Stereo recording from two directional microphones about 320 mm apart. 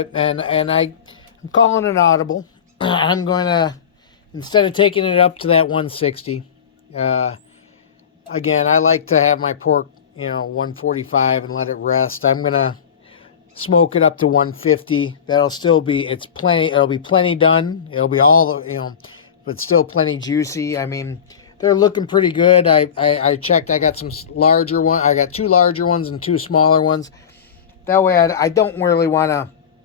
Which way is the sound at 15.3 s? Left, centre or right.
Centre.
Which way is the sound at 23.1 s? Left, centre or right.
Left.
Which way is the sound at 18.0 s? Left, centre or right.
Left.